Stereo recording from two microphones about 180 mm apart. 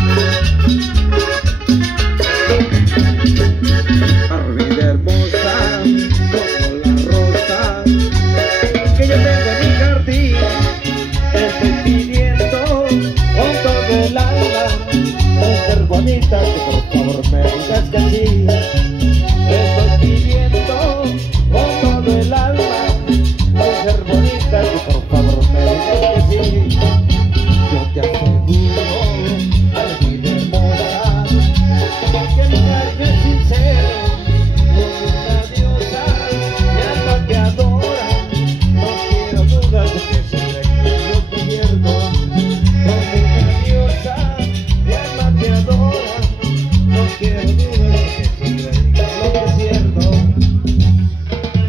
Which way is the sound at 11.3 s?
10° left (ahead or behind).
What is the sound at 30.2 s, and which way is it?
Music, 20° left (ahead or behind).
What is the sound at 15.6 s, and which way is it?
Music, 20° left (ahead or behind).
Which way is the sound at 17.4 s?
20° left (ahead or behind).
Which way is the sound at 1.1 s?
Centre (ahead or behind).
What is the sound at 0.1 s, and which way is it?
Salsa music, centre (ahead or behind).